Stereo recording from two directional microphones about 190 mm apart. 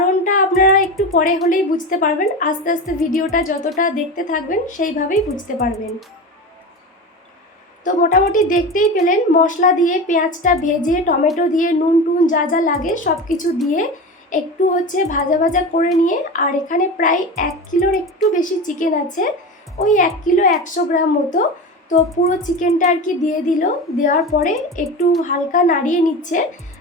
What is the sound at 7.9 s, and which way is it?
A woman's voice, 45° left (ahead or behind).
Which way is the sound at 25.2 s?
45° left (ahead or behind).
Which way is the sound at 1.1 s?
45° left (ahead or behind).